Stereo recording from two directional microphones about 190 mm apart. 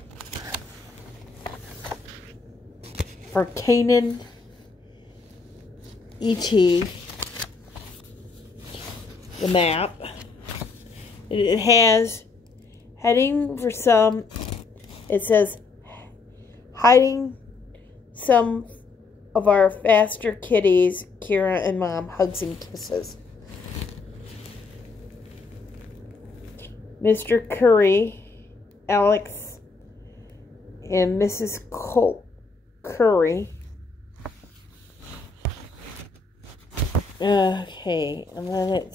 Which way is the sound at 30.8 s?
15° left (ahead or behind).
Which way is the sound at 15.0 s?
10° left (ahead or behind).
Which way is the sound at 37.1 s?
20° left (ahead or behind).